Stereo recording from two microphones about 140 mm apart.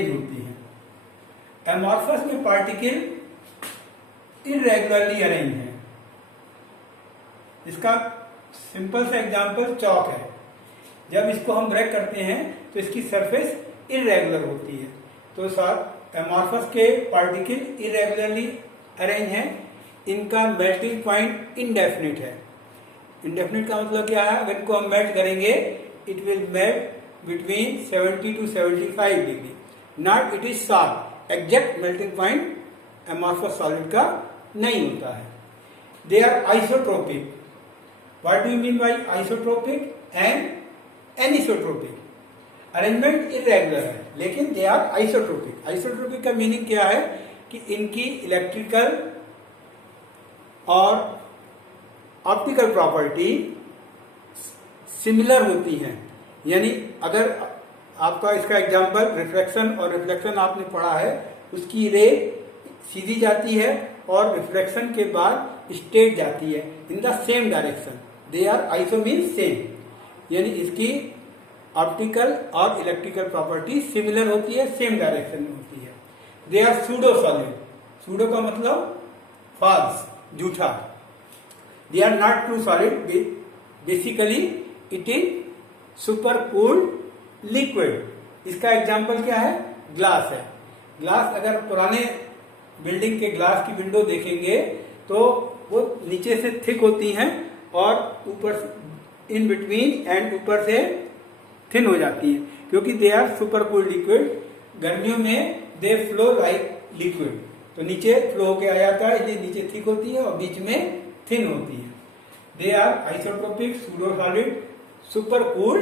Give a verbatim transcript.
होते हैं। एमॉर्फस में पार्टिकल इनरेगुलरली अरेंज है। इसका सिंपल सा एग्जांपल चौक है। जब इसको हम ब्रेक करते हैं तो इसकी सरफेस इरेगुलर होती है। तो साथ एमॉर्फस के पार्टिकल इरेगुलरली अरेंज हैं। इनका मेल्टिंग पॉइंट इनडेफिनिट है। इनडेफिनिट का मतलब क्या है? अगर इनको हम मेल्ट करेंगे it will melt between seventy two seventy five degree, not it is sharp. Exact melting point amorphous solid का नहीं होता है। They are isotropic. What do you mean by isotropic and anisotropic? Arrangement irregular है लेकिन they are isotropic. Isotropic का meaning क्या है कि इनकी इलेक्ट्रिकल और ऑप्टिकल प्रॉपर्टी सिमिलर होती हैं। यानी अगर आपका इसका एग्जांपल रिफ्लेक्शन और रिफ्लेक्शन आपने पढ़ा है, उसकी रे सीधी जाती है और रिफ्लेक्शन के बाद स्ट्रेट जाती है in the same direction. They are iso means same, यानी इसकी ऑप्टिकल और इलेक्ट्रिकल प्रॉपर्टी सिमिलर होती है, सेम डायरेक्शन में होती है। They are pseudo solid. Pseudo का मतलब फॉल्स, झूठा। They are not true solid. Basically it is super cooled liquid. इसका एग्जाम्पल क्या है? ग्लास है। ग्लास अगर पुराने बिल्डिंग के ग्लास की विंडो देखेंगे तो वो नीचे से थिक होती हैं और ऊपर इन बिटवीन एंड ऊपर से थिन हो जाती है, क्योंकि they are super cooled liquid. गर्मियों में दे फ्लो लाइक लिक्विड, तो नीचे फ्लो होके आ जाता है, इसलिए नीचे थिक होती है और बीच में थिन होती है। They are isotropic, pseudo solid, super cooled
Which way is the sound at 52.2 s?
25° right (ahead or behind).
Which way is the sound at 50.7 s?
45° right (ahead or behind).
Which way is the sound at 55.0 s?
35° right (ahead or behind).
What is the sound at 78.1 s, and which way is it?
A man's voice, 55° right (ahead or behind).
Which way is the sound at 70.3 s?
35° right (ahead or behind).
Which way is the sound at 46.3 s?
45° right (ahead or behind).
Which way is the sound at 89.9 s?
30° right (ahead or behind).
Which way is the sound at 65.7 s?
45° right (ahead or behind).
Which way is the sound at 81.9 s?
30° right (ahead or behind).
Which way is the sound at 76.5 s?
45° right (ahead or behind).